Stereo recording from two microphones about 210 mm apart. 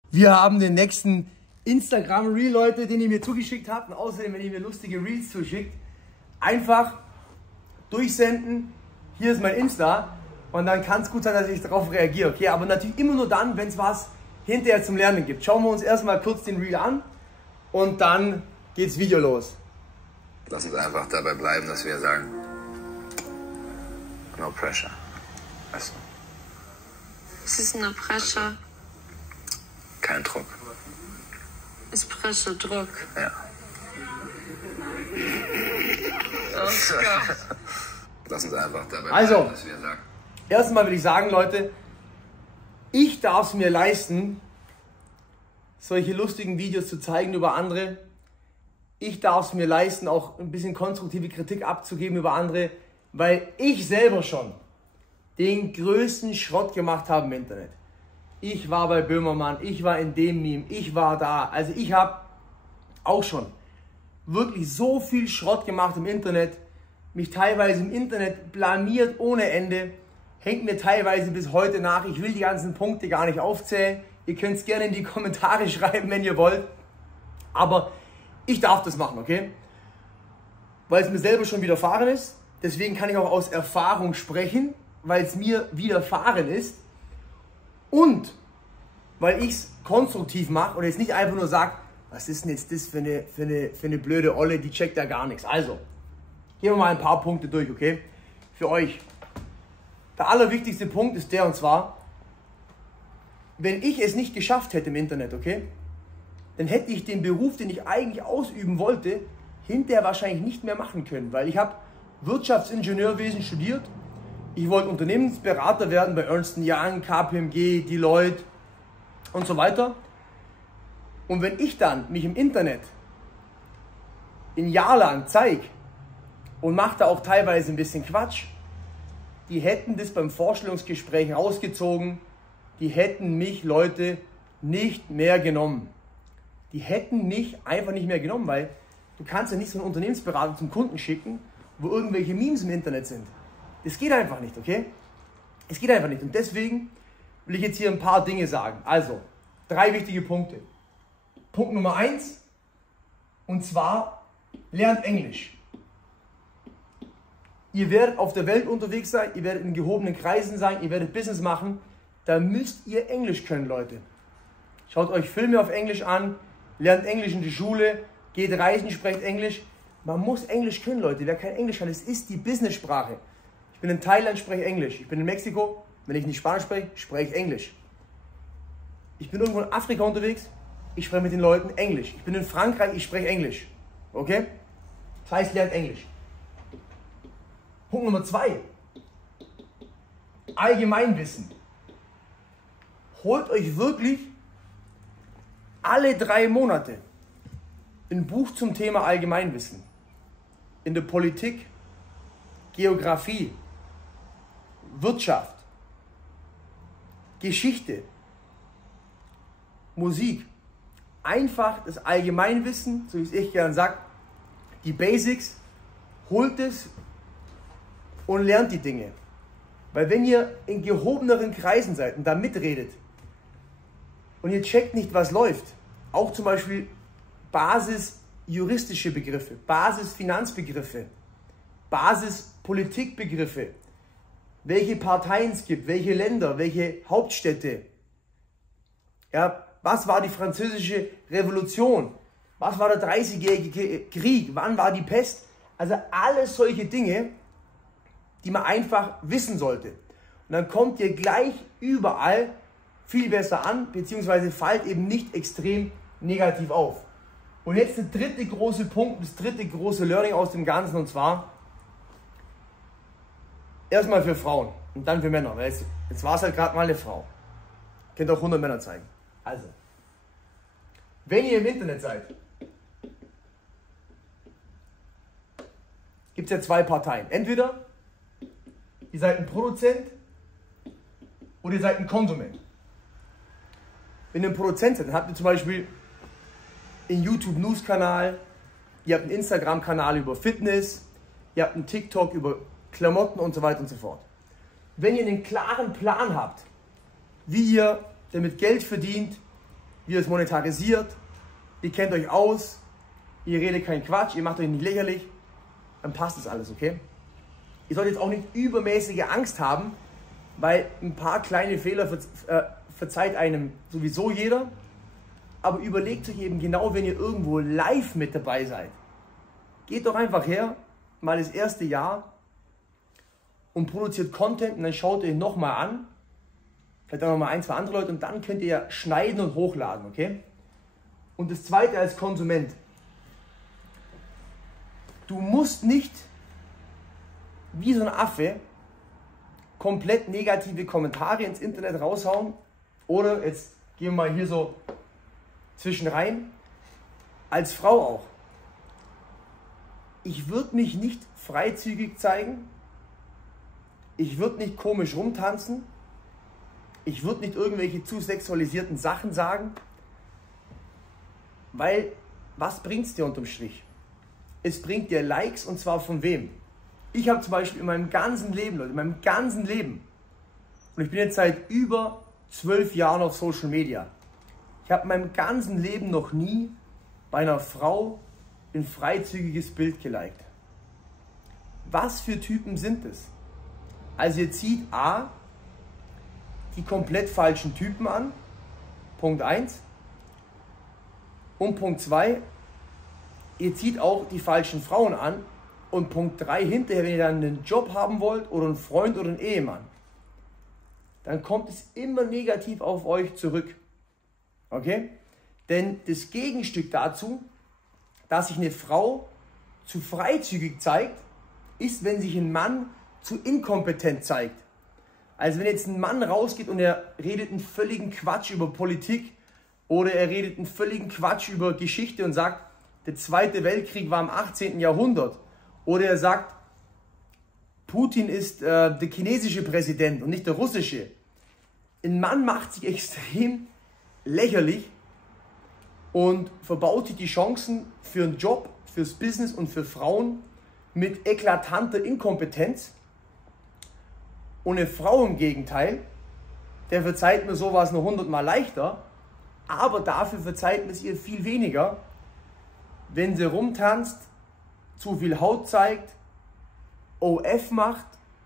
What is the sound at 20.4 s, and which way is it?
A man's voice, 30° right (ahead or behind).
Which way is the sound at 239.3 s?
10° left (ahead or behind).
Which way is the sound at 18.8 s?
20° left (ahead or behind).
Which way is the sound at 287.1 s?
10° left (ahead or behind).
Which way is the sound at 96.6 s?
5° left (ahead or behind).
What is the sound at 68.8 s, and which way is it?
A man's voice, 5° left (ahead or behind).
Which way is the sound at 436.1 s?
5° left (ahead or behind).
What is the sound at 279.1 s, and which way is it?
A man's voice, 5° left (ahead or behind).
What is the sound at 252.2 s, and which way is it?
A man's voice, 10° left (ahead or behind).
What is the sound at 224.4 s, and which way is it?
A man's voice, 5° left (ahead or behind).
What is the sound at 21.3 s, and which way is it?
Speech, centre (ahead or behind).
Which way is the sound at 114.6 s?
5° left (ahead or behind).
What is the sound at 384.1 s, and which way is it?
A man's voice, 10° left (ahead or behind).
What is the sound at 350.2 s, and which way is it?
Speech, 5° left (ahead or behind).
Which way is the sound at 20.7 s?
15° right (ahead or behind).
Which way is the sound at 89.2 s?
10° left (ahead or behind).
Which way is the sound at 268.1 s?
10° left (ahead or behind).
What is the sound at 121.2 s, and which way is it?
Speech, 5° left (ahead or behind).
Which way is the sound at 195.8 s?
5° left (ahead or behind).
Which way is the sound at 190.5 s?
5° left (ahead or behind).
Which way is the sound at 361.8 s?
10° left (ahead or behind).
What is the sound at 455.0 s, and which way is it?
Speech, 5° left (ahead or behind).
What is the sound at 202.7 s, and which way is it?
Speech, 5° left (ahead or behind).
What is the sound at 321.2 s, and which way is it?
Speech, 10° left (ahead or behind).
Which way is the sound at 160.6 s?
5° left (ahead or behind).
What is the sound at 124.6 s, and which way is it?
A man's voice, 10° left (ahead or behind).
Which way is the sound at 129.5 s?
5° left (ahead or behind).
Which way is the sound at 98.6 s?
5° left (ahead or behind).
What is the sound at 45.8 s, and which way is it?
Speech, 5° left (ahead or behind).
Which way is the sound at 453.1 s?
5° left (ahead or behind).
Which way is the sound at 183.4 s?
10° left (ahead or behind).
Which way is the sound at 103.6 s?
5° left (ahead or behind).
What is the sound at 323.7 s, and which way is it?
Speech, 5° left (ahead or behind).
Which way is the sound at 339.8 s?
5° left (ahead or behind).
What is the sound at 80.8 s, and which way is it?
A man's voice, 5° left (ahead or behind).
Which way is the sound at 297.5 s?
15° left (ahead or behind).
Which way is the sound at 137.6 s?
10° left (ahead or behind).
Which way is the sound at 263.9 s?
10° left (ahead or behind).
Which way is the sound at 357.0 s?
10° left (ahead or behind).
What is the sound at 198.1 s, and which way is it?
Speech, 5° left (ahead or behind).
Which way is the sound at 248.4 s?
10° left (ahead or behind).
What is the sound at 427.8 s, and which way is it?
Speech, 10° left (ahead or behind).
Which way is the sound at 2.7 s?
20° left (ahead or behind).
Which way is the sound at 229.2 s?
10° left (ahead or behind).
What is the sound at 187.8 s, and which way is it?
Speech, 5° left (ahead or behind).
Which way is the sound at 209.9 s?
5° left (ahead or behind).